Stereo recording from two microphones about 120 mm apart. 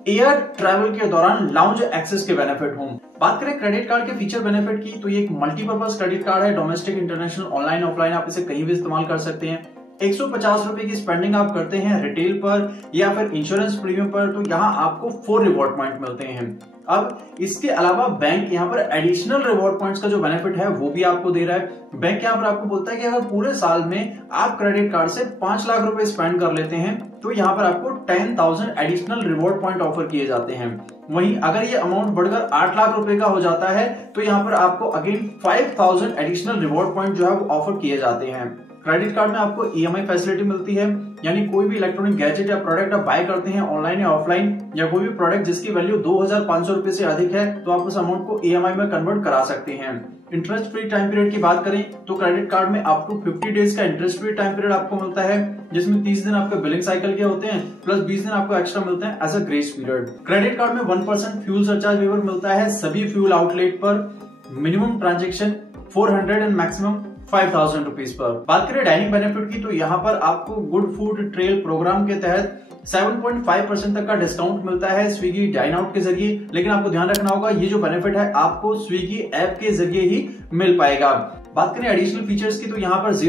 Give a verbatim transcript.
Air travel के दौरान lounge access के बेनिफिट हों। बात करें क्रेडिट कार्ड के फीचर बेनिफिट की, तो ये एक मल्टीपर्पज क्रेडिट कार्ड है। डोमेस्टिक, इंटरनेशनल, ऑनलाइन, ऑफलाइन आप इसे कहीं भी इस्तेमाल कर सकते हैं। एक सौ पचास रुपए की स्पेंडिंग आप करते हैं रिटेल पर या फिर इंश्योरेंस प्रीमियम पर, तो यहाँ आपको फोर रिवॉर्ड पॉइंट मिलते हैं। अब इसके अलावा बैंक यहाँ पर एडिशनल रिवॉर्ड पॉइंट्स का जो बेनिफिट है वो भी आपको दे रहा है। बैंक यहाँ पर आपको बोलता है कि अगर पूरे साल में आप क्रेडिट कार्ड से पांच लाख रुपए स्पेंड कर लेते हैं तो यहाँ पर आपको ten thousand additional reward point offer किए जाते हैं। वहीं अगर ये अमाउंट बढ़कर आठ लाख रुपए का हो जाता है तो यहाँ पर आपको again five thousand additional reward point जो है वो ऑफर किए जाते हैं। क्रेडिट कार्ड में आपको ईएमआई फैसिलिटी मिलती है, यानी कोई भी इलेक्ट्रॉनिक गैजेट या प्रोडक्ट आप बाय करते हैं ऑनलाइन या ऑफलाइन, या कोई भी प्रोडक्ट जिसकी वैल्यू दो हजार पांच सौ रुपए से अधिक है तो आप उस अमाउंट को ईएमआई में कन्वर्ट करा सकते हैं। इंटरेस्ट फ्री टाइम पीरियड की बात करें तो क्रेडिट कार्ड में अप टू फिफ्टी डेज का इंटरेस्ट फ्री टाइम पीरियड आपको मिलता है, जिसमें तीस दिन आपके बिलिंग साइकिल के होते हैं प्लस बीस दिन आपको एक्स्ट्रा मिलते हैं as a grace period. Credit card में one percent fuel surcharge waiver मिलता है सभी फ्यूल आउटलेट पर। Minimum transaction four hundred and maximum five thousand rupees per. बात करें डाइनिंग बेनिफिट की, तो यहाँ पर आपको गुड फूड ट्रेल प्रोग्राम के तहत सेवन पॉइंट फाइव परसेंट तक का डिस्काउंट मिलता है स्विगी डाइन आउट के जरिए। लेकिन आपको ध्यान रखना होगा ये जो बेनिफिट है आपको स्विगी ऐप के जरिए ही मिल पाएगा। बात करें एडिशनल फीचर्स की, तो यहाँ पर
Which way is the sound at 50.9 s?
10° left (ahead or behind).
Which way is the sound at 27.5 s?
15° left (ahead or behind).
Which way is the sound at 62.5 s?
15° left (ahead or behind).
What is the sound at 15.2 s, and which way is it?
Speech, 15° left (ahead or behind).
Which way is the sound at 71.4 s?
10° left (ahead or behind).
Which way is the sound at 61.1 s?
15° left (ahead or behind).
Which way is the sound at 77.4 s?
10° left (ahead or behind).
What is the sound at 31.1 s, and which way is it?
Speech, 10° left (ahead or behind).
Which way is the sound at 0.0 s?
10° left (ahead or behind).